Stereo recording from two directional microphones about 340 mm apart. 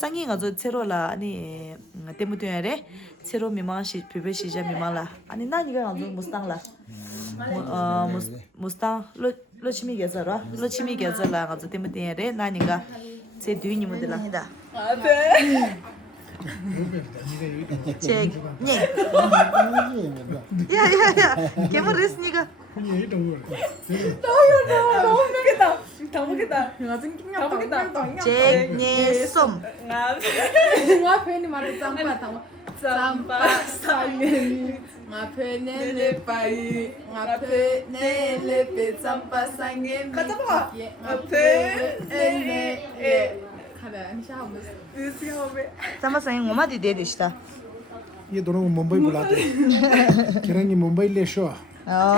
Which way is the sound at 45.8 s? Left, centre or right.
Centre.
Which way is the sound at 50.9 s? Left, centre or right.
Centre.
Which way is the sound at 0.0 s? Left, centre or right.
Centre.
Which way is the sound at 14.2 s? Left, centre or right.
Centre.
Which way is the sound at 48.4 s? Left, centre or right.
Centre.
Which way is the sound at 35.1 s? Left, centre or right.
Centre.